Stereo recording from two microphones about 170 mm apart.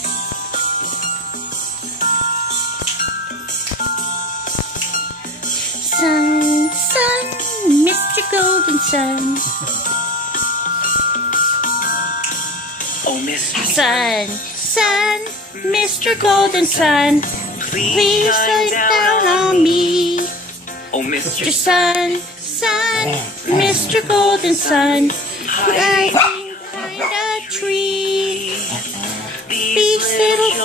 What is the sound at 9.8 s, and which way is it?
Jingle bell, 50° left (ahead or behind).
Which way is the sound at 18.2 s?
55° left (ahead or behind).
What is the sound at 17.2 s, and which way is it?
Speech, 50° left (ahead or behind).